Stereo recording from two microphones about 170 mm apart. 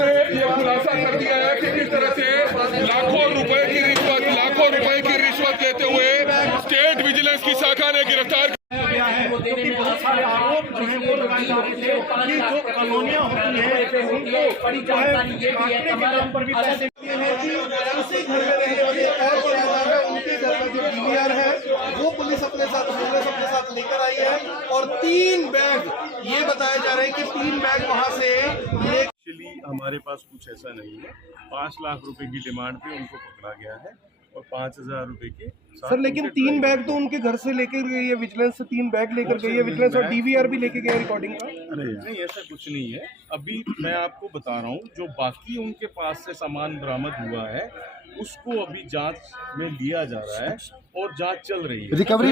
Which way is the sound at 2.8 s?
90° right.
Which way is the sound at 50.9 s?
40° right (ahead or behind).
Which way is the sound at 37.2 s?
65° right (ahead or behind).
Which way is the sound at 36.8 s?
45° right (ahead or behind).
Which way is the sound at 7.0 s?
50° right (ahead or behind).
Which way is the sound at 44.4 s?
25° right (ahead or behind).